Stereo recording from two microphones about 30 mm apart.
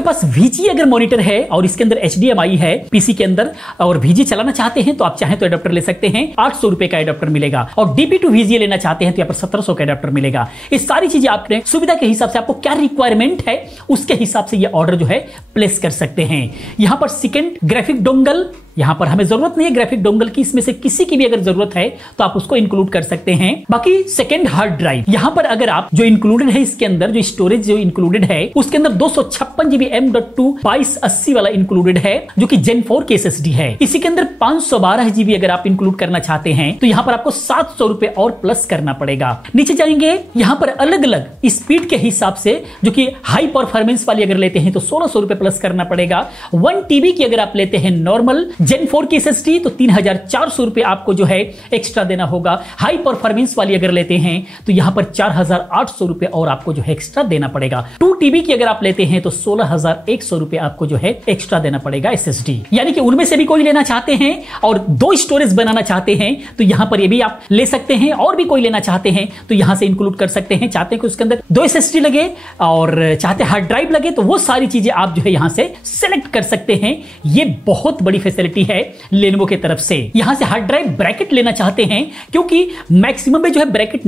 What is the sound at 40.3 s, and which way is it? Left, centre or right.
Speech, centre.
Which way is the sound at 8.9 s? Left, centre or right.
Left.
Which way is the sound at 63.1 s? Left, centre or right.
Left.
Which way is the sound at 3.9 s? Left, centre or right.
Left.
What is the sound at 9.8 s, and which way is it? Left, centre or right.
A woman's voice, left.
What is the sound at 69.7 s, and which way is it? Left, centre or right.
A woman's voice, centre.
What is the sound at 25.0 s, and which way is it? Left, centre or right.
A woman's voice, left.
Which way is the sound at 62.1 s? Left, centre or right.
Left.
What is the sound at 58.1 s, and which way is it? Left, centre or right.
Speech, left.